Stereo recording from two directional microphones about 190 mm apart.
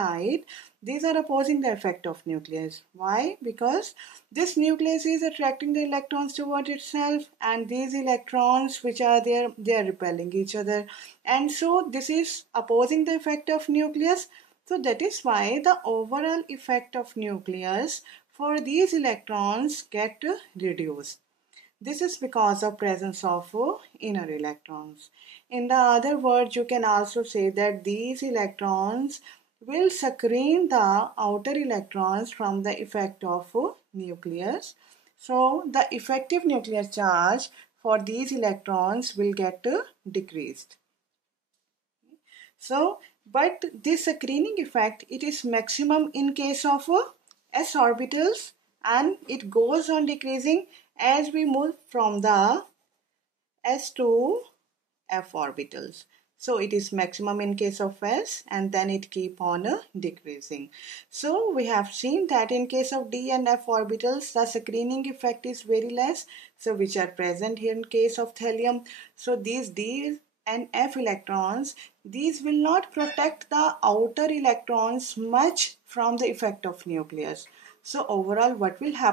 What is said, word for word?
side, these are opposing the effect of nucleus. Why? Because this nucleus is attracting the electrons towards itself, and these electrons which are there, they are repelling each other. And so this is opposing the effect of nucleus. So that is why the overall effect of nucleus for these electrons get reduced. This is because of presence of inner electrons. In the other words, you can also say that these electrons will screen the outer electrons from the effect of nucleus. So the effective nuclear charge for these electrons will get decreased. So, but this screening effect, it is maximum in case of s orbitals, and it goes on decreasing as we move from the s to f orbitals. So it is maximum in case of s, and then it keep on uh, decreasing. So we have seen that in case of d and f orbitals, the screening effect is very less, so which are present here in case of thallium. So these d and f electrons, these will not protect the outer electrons much from the effect of nucleus. So overall, what will happen?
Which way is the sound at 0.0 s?
30° right (ahead or behind).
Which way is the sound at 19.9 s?
30° right (ahead or behind).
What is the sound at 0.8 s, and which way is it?
Speech, 30° right (ahead or behind).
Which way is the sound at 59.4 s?
40° right (ahead or behind).